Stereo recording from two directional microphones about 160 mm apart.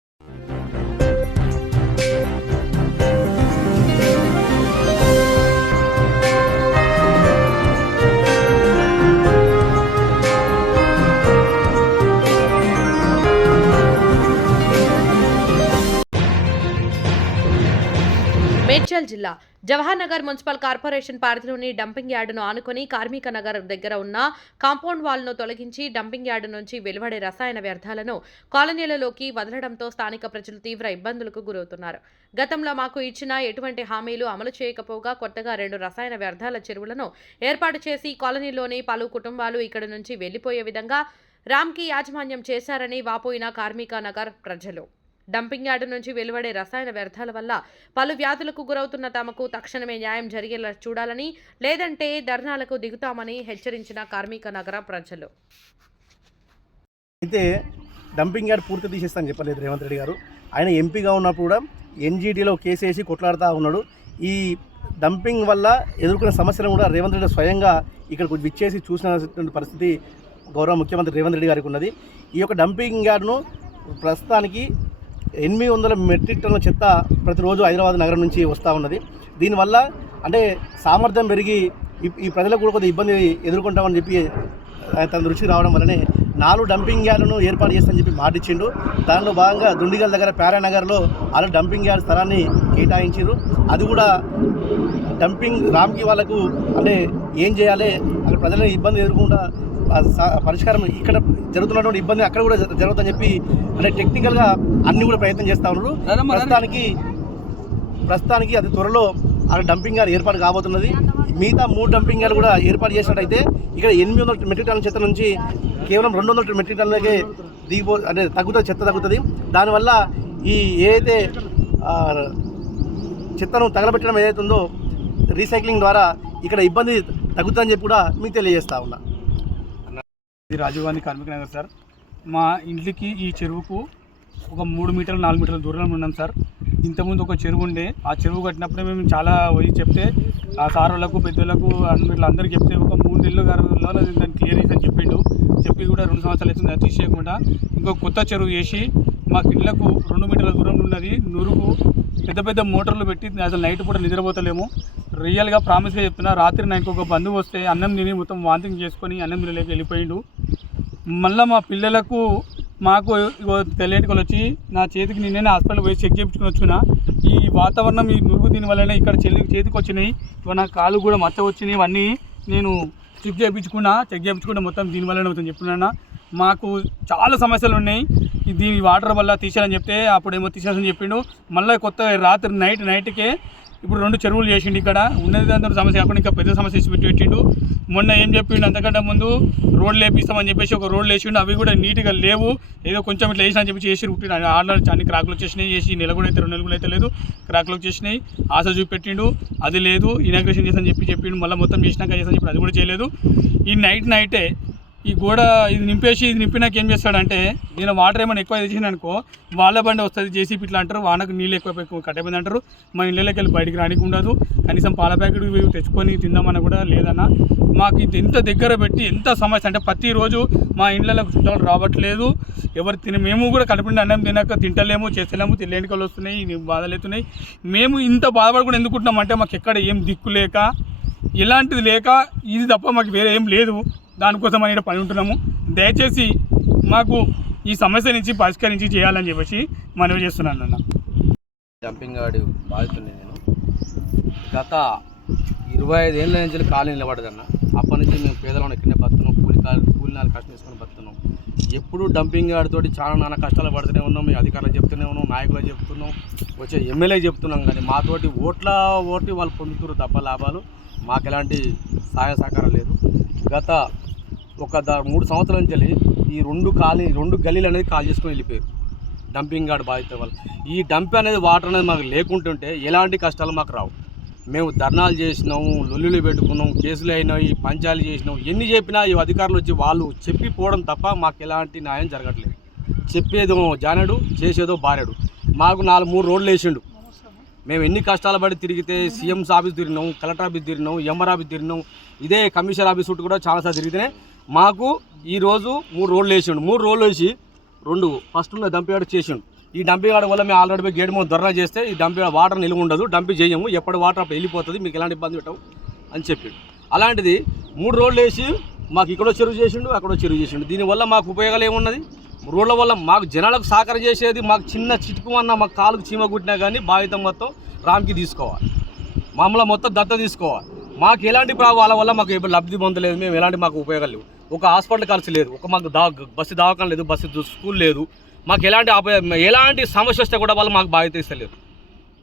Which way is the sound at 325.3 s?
15° left (ahead or behind).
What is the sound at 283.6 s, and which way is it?
Speech, 40° left (ahead or behind).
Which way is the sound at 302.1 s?
40° left (ahead or behind).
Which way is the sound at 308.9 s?
35° left (ahead or behind).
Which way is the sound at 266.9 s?
45° left (ahead or behind).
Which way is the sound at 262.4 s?
40° left (ahead or behind).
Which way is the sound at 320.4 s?
Centre (ahead or behind).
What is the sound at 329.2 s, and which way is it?
Speech, centre (ahead or behind).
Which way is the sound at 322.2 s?
40° left (ahead or behind).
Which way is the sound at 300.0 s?
50° left (ahead or behind).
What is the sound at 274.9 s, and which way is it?
Speech, 40° left (ahead or behind).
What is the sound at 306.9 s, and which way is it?
A man's voice, 40° left (ahead or behind).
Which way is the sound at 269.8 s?
40° left (ahead or behind).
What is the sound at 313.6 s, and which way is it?
A man's voice, 45° left (ahead or behind).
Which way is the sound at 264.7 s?
45° left (ahead or behind).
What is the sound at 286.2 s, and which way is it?
A man's voice, 40° left (ahead or behind).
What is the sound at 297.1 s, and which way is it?
A man's voice, 35° left (ahead or behind).